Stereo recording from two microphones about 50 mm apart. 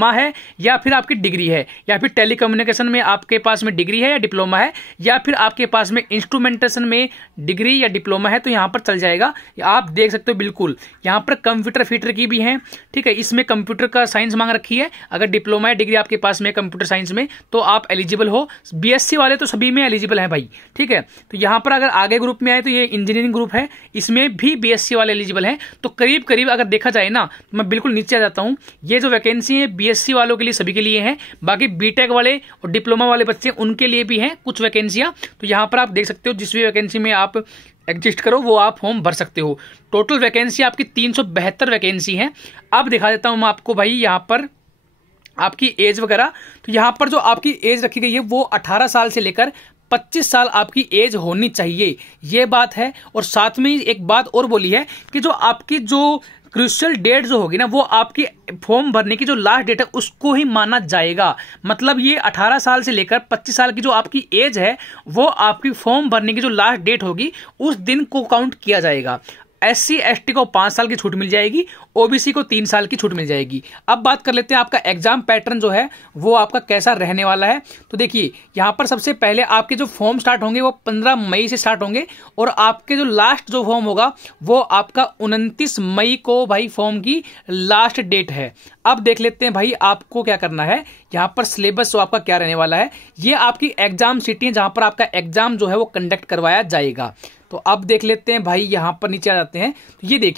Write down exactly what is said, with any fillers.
है या फिर आपकी डिग्री है, या फिर टेलीकम्युनिकेशन में आपके पास में डिग्री है या डिप्लोमा है, या फिर आपके पास में इंस्ट्रूमेंटेशन में डिग्री या डिप्लोमा है, तो यहाँ पर चल जाएगा। आप देख सकते हो बिल्कुल यहाँ पर कंप्यूटर फीटर की भी है, ठीक है। इसमें कंप्यूटर का साइंस मांग रखी है। अगर डिप्लोमा या डिग्री आपके पास में कंप्यूटर साइंस में तो आप एलिजिबल हो। बीएससी वाले तो सभी में एलिजिबल है भाई, ठीक है। तो यहाँ पर अगर आगे ग्रुप में आए तो ये इंजीनियरिंग ग्रुप है, इसमें भी बीएससी वाले एलिजिबल हैं। तो करीब करीब अगर देखा जाए ना, तो मैं बिल्कुल नीचे आ जाता हूँ। ये जो वैकेंसी है बीएससी वालों के लिए सभी के लिए है, बाकी बीटेक वाले और डिप्लोमा वाले बच्चे उनके लिए भी हैं कुछ वैकेंसियां। तो यहाँ पर आप देख सकते हो जिस भी वैकेंसी में आप एग्जिस्ट करो वो आप फॉर्म भर सकते हो। टोटल वैकेंसी आपकी तीन सौ बहत्तर वैकेंसी है। अब दिखा देता हूँ मैं आपको भाई यहाँ पर आपकी एज वगैरह। तो यहाँ पर जो आपकी एज रखी गई है वो अठारह साल से लेकर पच्चीस साल आपकी एज होनी चाहिए, ये बात है। और साथ में एक बात और बोली है कि जो आपकी जो क्रूशियल डेट जो होगी ना, वो आपकी फॉर्म भरने की जो लास्ट डेट है उसको ही माना जाएगा। मतलब ये अठारह साल से लेकर पच्चीस साल की जो आपकी एज है वो आपकी फॉर्म भरने की जो लास्ट डेट होगी उस दिन को काउंट किया जाएगा। एससी एसटी को पांच साल की छूट मिल जाएगी, ओबीसी को तीन साल की छूट मिल जाएगी। अब बात कर लेते हैं आपका एग्जाम पैटर्न जो है वो आपका कैसा रहने वाला है। तो देखिए यहाँ पर सबसे पहले आपके जो फॉर्म स्टार्ट होंगे वो पंद्रह मई से स्टार्ट होंगे, और आपके जो लास्ट जो फॉर्म होगा वो आपका उनतीस मई को भाई फॉर्म की लास्ट डेट है। अब देख लेते हैं भाई आपको क्या करना है। यहाँ पर सिलेबस आपका क्या रहने वाला है, ये आपकी एग्जाम सिटी है जहां पर आपका एग्जाम जो है वो कंडक्ट करवाया जाएगा। तो अब देख लेते हैं भाई, यहाँ पर नीचे आ जाते हैं। तो ये देखिए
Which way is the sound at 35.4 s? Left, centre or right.
Left.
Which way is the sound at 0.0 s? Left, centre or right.
Left.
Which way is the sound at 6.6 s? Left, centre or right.
Left.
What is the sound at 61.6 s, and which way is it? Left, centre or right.
Speech, left.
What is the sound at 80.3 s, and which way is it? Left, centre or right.
Speech, left.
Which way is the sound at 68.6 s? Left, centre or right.
Left.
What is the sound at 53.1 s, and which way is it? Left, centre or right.
Speech, left.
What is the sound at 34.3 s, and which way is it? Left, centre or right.
Speech, centre.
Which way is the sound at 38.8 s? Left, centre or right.
Centre.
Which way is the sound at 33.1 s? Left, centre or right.
Left.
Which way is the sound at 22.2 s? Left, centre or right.
Left.